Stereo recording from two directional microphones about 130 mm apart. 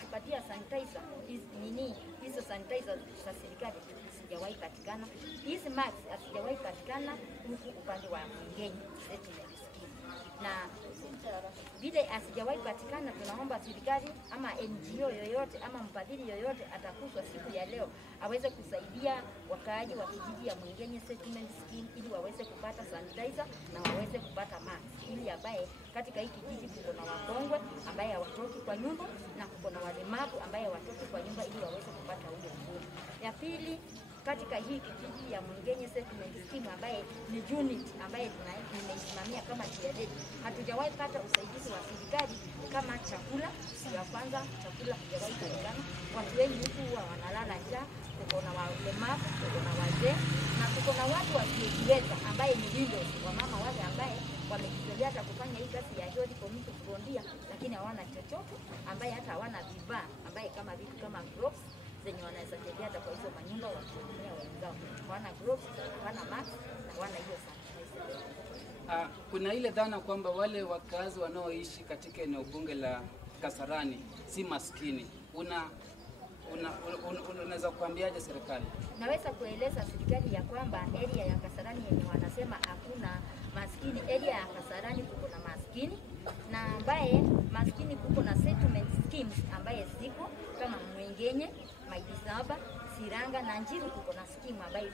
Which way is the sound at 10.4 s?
Centre (ahead or behind).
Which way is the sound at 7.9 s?
Centre (ahead or behind).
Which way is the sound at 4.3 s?
5° right (ahead or behind).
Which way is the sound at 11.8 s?
Centre (ahead or behind).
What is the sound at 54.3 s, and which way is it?
Vehicle, centre (ahead or behind).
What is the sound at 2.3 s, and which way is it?
Speech, 5° right (ahead or behind).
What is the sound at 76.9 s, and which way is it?
Speech, centre (ahead or behind).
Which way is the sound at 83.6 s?
5° right (ahead or behind).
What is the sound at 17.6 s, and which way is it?
Speech, 5° right (ahead or behind).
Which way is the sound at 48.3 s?
Centre (ahead or behind).